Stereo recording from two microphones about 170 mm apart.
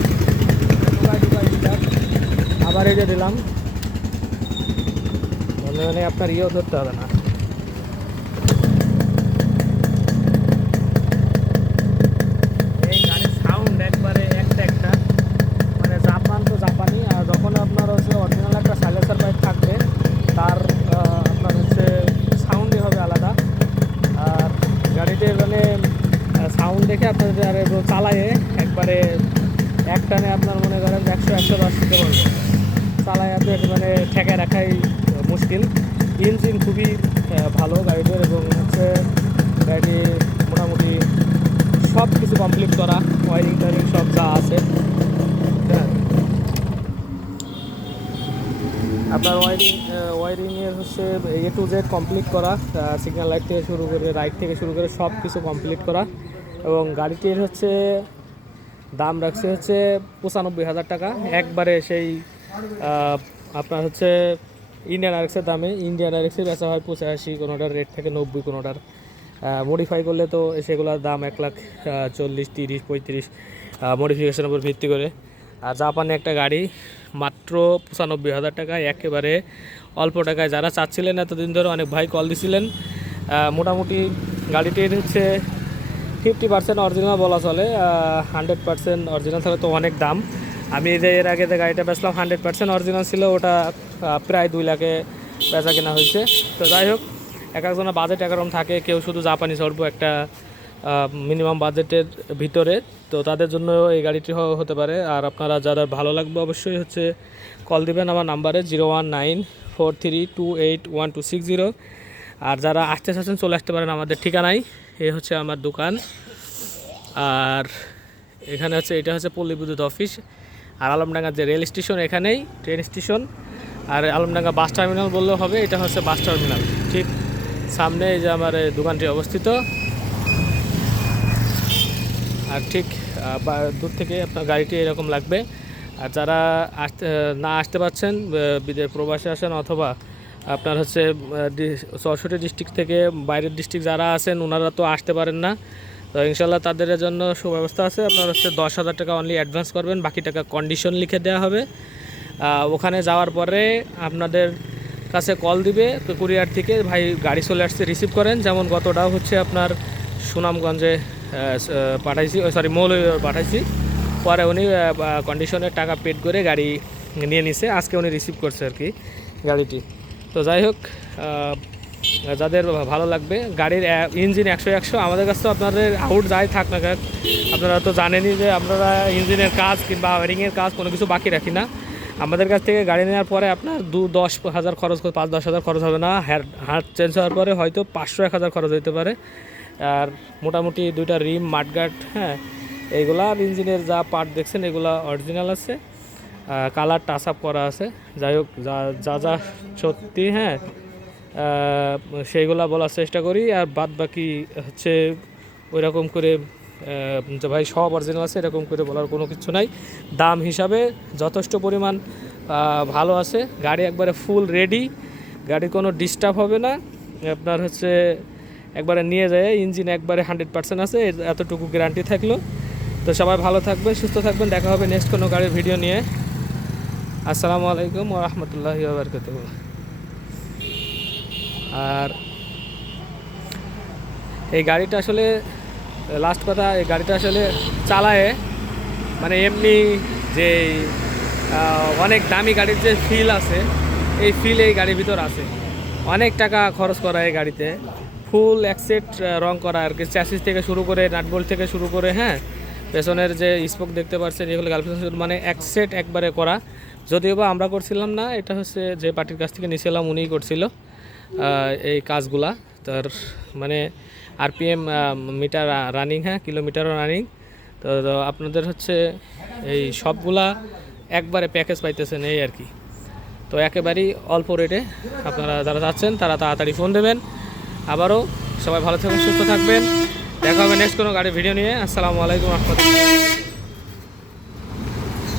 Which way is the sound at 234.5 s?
5° left (ahead or behind).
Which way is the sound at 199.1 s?
Centre (ahead or behind).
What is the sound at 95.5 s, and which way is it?
A man's voice, 15° left (ahead or behind).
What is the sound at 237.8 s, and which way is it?
Speech, 5° left (ahead or behind).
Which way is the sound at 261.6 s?
5° left (ahead or behind).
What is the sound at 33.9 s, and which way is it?
Speech, 15° right (ahead or behind).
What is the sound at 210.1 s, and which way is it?
Speech, 5° left (ahead or behind).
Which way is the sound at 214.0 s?
5° left (ahead or behind).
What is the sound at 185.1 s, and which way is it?
Speech, 10° right (ahead or behind).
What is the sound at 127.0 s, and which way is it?
Lawn mower, 80° left.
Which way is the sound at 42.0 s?
15° right (ahead or behind).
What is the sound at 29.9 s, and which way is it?
Speech, 20° right (ahead or behind).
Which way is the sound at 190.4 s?
5° right (ahead or behind).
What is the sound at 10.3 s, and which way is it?
Motorcycle, 5° left (ahead or behind).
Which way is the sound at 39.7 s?
15° right (ahead or behind).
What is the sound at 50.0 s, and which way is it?
Speech, 20° right (ahead or behind).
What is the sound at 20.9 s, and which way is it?
Vehicle, centre (ahead or behind).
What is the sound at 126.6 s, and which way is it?
Vehicle, 70° left (ahead or behind).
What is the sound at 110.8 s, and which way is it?
Speech, centre (ahead or behind).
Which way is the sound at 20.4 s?
15° right (ahead or behind).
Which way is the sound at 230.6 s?
85° left.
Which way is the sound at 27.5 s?
15° right (ahead or behind).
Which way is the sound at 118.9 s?
Centre (ahead or behind).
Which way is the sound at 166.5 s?
5° left (ahead or behind).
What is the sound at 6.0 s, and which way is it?
Speech, 20° right (ahead or behind).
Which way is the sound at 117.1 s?
5° right (ahead or behind).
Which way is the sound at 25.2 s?
20° right (ahead or behind).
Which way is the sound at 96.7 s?
5° left (ahead or behind).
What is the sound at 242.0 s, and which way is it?
Speech, 5° left (ahead or behind).